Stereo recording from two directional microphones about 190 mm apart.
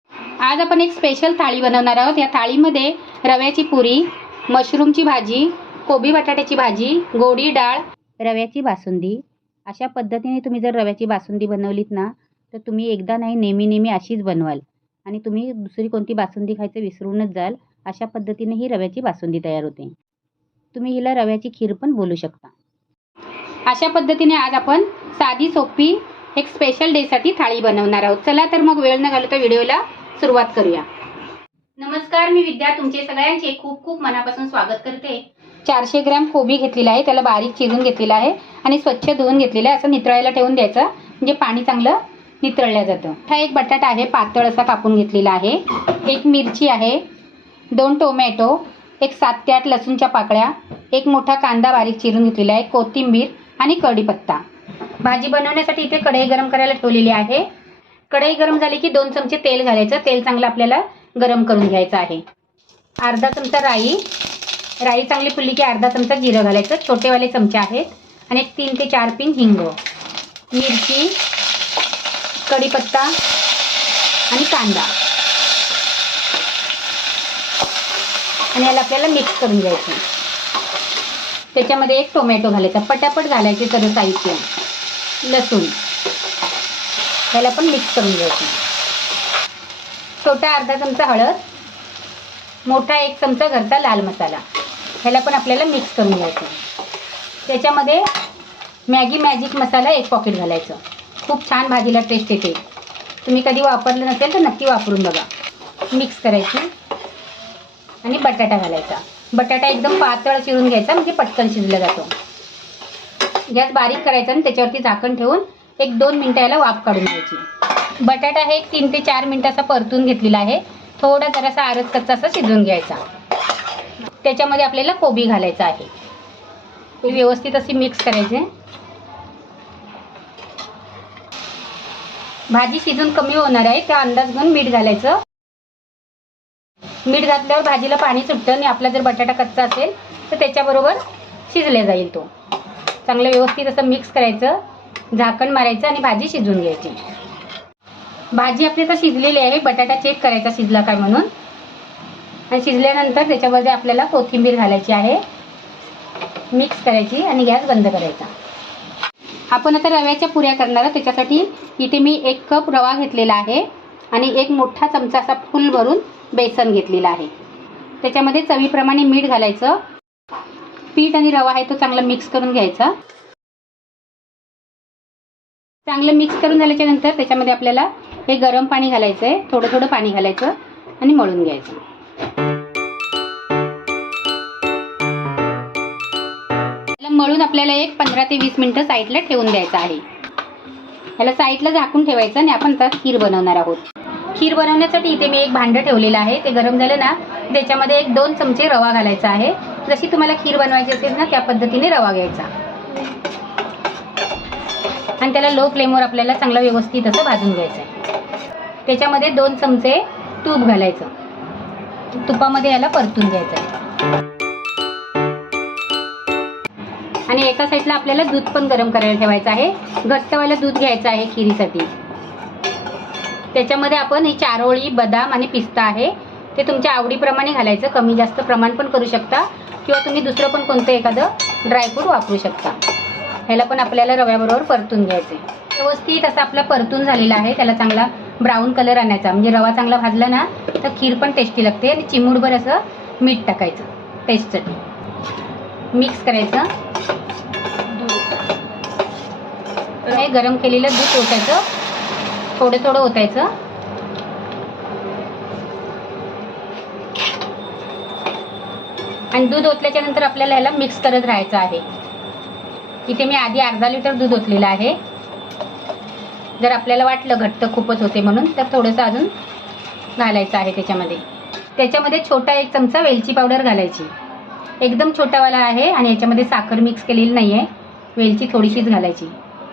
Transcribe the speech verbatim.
आज आपण एक स्पेशल थाळी बनवणार आहोत। या थाळीमध्ये रव्याची पुरी, मशरूमची भाजी, कोबी बटाट्याची भाजी, गोडी डाळ, रव्याची बासुंदी। अशा पद्धतीने तुम्ही जर रव्याची बासुंदी बनवलीत ना तर तुम्ही एकदा नाही नेहमी नेहमी अशीच बनवाल आणि तुम्ही दुसरी कोणती बासुंदी खायचं विसरूनच जाल। अशा पद्धतीने ही रव्याची बासुंदी तयार होते। तुम्ही हिला रव्याची खीर पण बोलू शकता। अशा पद्धतीने आज आपण साधी सोपी एक स्पेशल डे साठी थाळी बनवणार आहोत। चला तर मग वेळ न घालवता व्हिडिओला सुरुवात करूया। नमस्कार, मी विद्या तुमचे सगळ्यांचे खूप खूप मनापासून स्वागत करते। चारशे ग्रॅम कोबी घेतलेला आहे, त्याला बारीक चिरून घेतलेला आहे आणि स्वच्छ धुवून घेतलेला आहे। असं नितळायला ठेवून द्यायचं म्हणजे पाणी चांगलं नितळलं जातं। हा एक बटाटा आहे, पातळ असा कापून घेतलेला आहे। एक मिरची आहे, दोन टोमॅटो, एक सात ते आठ लसूणच्या पाकळ्या, एक मोठा कांदा बारीक चिरून घेतलेला आहे, कोथिंबीर आणि कढीपत्ता। भाजी बनवण्यासाठी इथे कढई गरम करायला ठेवलेली आहे। कढई गरम झाली की दोन चमचे तेल घालायचं। तेल चांगलं आपल्याला गरम करून घ्यायचं आहे। अर्धा चमचा राई, राई चांगली फुलली की अर्धा चमचा जिरं घालायचं, छोटेवाले चमचे आहेत। आणि एक तीन ते चार पिंग हिंग, मिरची, कढीपत्ता आणि कांदा आणि याला आपल्याला मिक्स करून घ्यायचं। त्याच्यामध्ये एक टोमॅटो घालायचा, पटापट घालायचे सर्व साहित्य। लसूण याला पण मिक्स करून घ्यायचं। छोटा अर्धा चमचा हळद, मोठा एक चमचा घरचा लाल मसाला, ह्याला पण आपल्याला मिक्स करून घ्यायचं। त्याच्यामध्ये मॅगी मॅजिक मसाला एक पॉकेट घालायचं। खूप छान भाजीला टेस्ट येते। तुम्ही कधी वापरलं नसेल तर नक्की वापरून बघा। मिक्स करायची आणि बटाटा घालायचा। बटाटा एकदम पातळ चिरून घ्यायचा म्हणजे पटकन शिजला जातो। गॅस बारीक करायचा आणि त्याच्यावरती झाकण ठेवून एक दोन मिनटं याला वाफ काढून घ्यायची। बटाटा हे एक तीन ते चार मिनटाचा परतून घेतलेला आहे। थोडा जरासा आरस कच्चा असा शिजवून घ्यायचा। त्याच्यामध्ये आपल्याला कोबी घालायचा आहे। ते व्यवस्थित अशी मिक्स करायचे। भाजी शिजून कमी होणार आहे त्या अंदाज घेऊन मीठ घालायचं। मीठ घातल्यावर भाजीला पाणी सुटतं आणि आपला जर बटाटा कच्चा असेल तर त्याच्याबरोबर शिजले जाईल तो। चांगलं व्यवस्थित असं मिक्स करायचं, झाकण मारायचं आणि भाजी शिजवून घ्यायची। भाजी आपली तर शिजलेली आहे। बटाटा चेक करायचा शिजला काय म्हणून। आणि शिजल्यानंतर त्याच्यामध्ये आपल्याला कोथिंबीर घालायची आहे, मिक्स करायची आणि गॅस बंद करायचा। आपण आता रव्याच्या पुऱ्या करणार आहोत। त्याच्यासाठी इथे मी एक कप रवा घेतलेला आहे आणि एक मोठा चमचा असा फुल भरून बेसन घेतलेला आहे। त्याच्यामध्ये चवीप्रमाणे मीठ घालायचं। पीठ आणि रवा आहे तो चांगला मिक्स करून घ्यायचा। चांगलं मिक्स करून झाल्याच्या नंतर त्याच्यामध्ये आपल्याला हे गरम पाणी घालायचं आहे। थोडं थोडं पाणी घालायचं आणि मळून घ्यायचं। मळून आपल्याला एक पंधरा ते वीस मिनिटं साईडला ठेवून द्यायचं आहे। याला साईडला झाकून ठेवायचं आणि आपण आता खीर बनवणार आहोत। खीर बनवण्यासाठी इथे मी एक भांडं ठेवलेलं आहे। ते गरम झालं ना त्याच्यामध्ये एक दोन चमचे रवा घालायचा आहे। जशी तुम्हाला खीर बनवायची असेल ना त्या पद्धतीने रवा घ्यायचा आणि त्याला लो फ्लेमवर आपल्याला चांगलं व्यवस्थित असं भाजून घ्यायचं आहे। त्याच्यामध्ये दोन चमचे तूप घालायचं, तुपामध्ये याला परतून घ्यायचं आहे। आणि एका साईडला आपल्याला दूध पण गरम करायला ठेवायचं आहे। घट्टवालं दूध घ्यायचं आहे खीरीसाठी। त्याच्यामध्ये आपण ही चारोळी, बदाम आणि पिस्ता आहे ते तुमच्या आवडीप्रमाणे घालायचं। कमी जास्त प्रमाण पण करू शकता किंवा तुम्ही दुसरं पण कोणतं एखादं ड्रायफ्रूट वापरू शकता। ह्याला पण आपल्याला रव्याबरोबर परतून घ्यायचं आहे। व्यवस्थित असं आपलं परतून झालेलं आहे। त्याला चांगला ब्राऊन कलर आणायचा म्हणजे रवा चांगला भाजला ना तर खीर पण टेस्टी लागते। आणि चिमूटभर असं मीठ टाकायचं टेस्टसाठी। मिक्स करायचं। हे गरम केलेलं दूध ओतायचं, थोडं थोडं ओतायचं। आणि दूध ओतल्याच्या नंतर आपल्याला ह्याला मिक्स करत राहायचं आहे। इथे मी आधी अर्धा लिटर दूध ओतलेलं आहे। जर आपल्याला वाटलं घट्ट खूपच होते म्हणून तर थोडंसं अजून घालायचं आहे त्याच्यामध्ये। त्याच्यामध्ये छोटा एक चमचा वेलची पावडर घालायची, एकदम छोटावाला आहे। आणि याच्यामध्ये साखर मिक्स केलेली नाही आहे, वेलची थोडीशीच घालायची।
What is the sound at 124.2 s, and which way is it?
A woman's voice, 5° left (ahead or behind).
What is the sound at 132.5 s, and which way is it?
A woman's voice, 10° left (ahead or behind).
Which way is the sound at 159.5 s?
10° left (ahead or behind).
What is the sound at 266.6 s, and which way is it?
A woman's voice, 5° left (ahead or behind).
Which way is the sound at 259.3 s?
5° left (ahead or behind).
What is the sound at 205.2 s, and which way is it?
A woman's voice, 10° left (ahead or behind).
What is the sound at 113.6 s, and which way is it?
Speech, 20° left (ahead or behind).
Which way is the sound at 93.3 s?
10° left (ahead or behind).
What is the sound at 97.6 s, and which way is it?
Speech, 15° left (ahead or behind).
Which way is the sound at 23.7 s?
5° left (ahead or behind).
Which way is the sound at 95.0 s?
10° left (ahead or behind).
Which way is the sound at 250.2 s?
5° left (ahead or behind).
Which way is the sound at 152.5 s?
15° left (ahead or behind).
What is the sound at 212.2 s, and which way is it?
A woman's voice, 5° left (ahead or behind).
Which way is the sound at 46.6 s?
5° left (ahead or behind).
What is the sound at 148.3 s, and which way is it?
A woman's voice, 15° left (ahead or behind).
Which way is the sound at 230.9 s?
5° left (ahead or behind).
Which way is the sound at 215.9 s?
Centre (ahead or behind).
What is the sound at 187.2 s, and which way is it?
A woman's voice, 5° left (ahead or behind).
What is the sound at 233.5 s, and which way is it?
A woman's voice, 5° left (ahead or behind).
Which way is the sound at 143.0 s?
10° left (ahead or behind).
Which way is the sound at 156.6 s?
15° left (ahead or behind).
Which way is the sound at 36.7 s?
20° right (ahead or behind).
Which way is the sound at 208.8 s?
10° left (ahead or behind).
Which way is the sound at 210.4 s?
10° left (ahead or behind).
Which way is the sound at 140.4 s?
10° left (ahead or behind).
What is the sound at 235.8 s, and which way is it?
A woman's voice, 15° left (ahead or behind).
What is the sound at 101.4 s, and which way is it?
Speech, 15° left (ahead or behind).